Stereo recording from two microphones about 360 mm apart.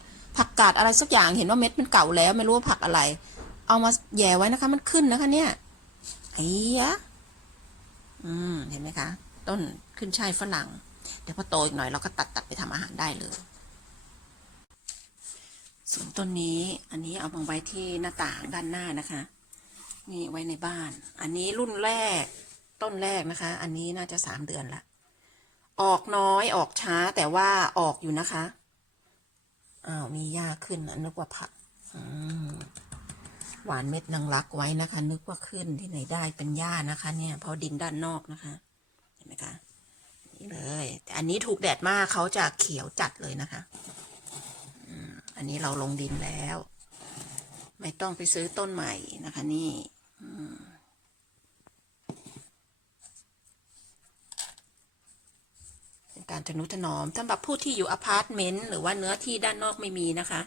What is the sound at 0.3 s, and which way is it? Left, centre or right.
A woman's voice, centre.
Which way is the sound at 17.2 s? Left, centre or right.
Centre.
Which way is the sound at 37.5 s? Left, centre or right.
Centre.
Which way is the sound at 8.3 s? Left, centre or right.
Centre.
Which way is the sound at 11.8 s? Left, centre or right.
Centre.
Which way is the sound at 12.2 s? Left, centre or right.
Centre.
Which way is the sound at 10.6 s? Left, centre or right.
Centre.